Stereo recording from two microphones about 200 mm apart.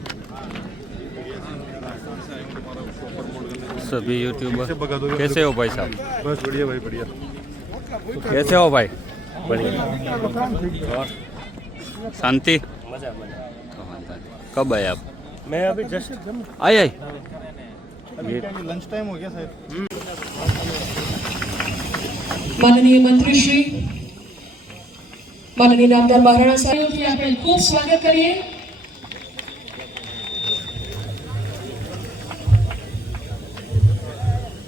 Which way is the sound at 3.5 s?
Centre (ahead or behind).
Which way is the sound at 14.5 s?
5° left (ahead or behind).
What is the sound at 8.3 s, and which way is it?
A man's voice, 10° left (ahead or behind).